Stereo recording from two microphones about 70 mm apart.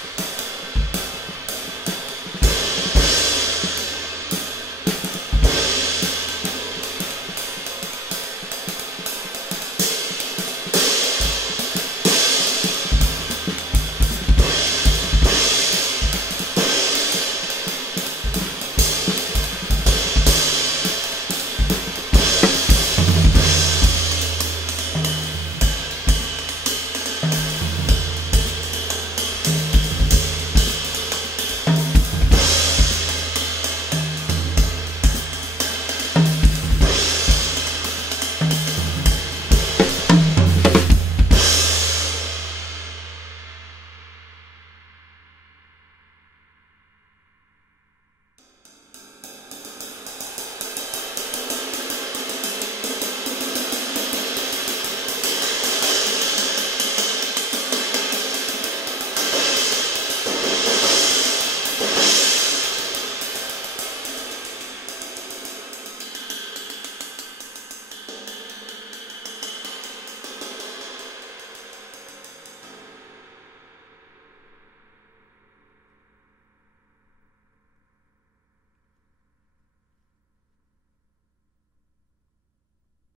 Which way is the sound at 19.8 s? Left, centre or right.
Right.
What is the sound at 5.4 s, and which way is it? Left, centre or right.
Cymbal, right.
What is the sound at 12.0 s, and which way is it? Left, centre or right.
Drum kit, right.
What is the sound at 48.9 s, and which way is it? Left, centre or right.
Cymbal, right.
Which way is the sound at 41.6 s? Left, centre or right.
Right.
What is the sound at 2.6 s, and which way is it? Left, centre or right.
Drum kit, right.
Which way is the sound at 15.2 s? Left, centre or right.
Right.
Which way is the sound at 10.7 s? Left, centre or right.
Right.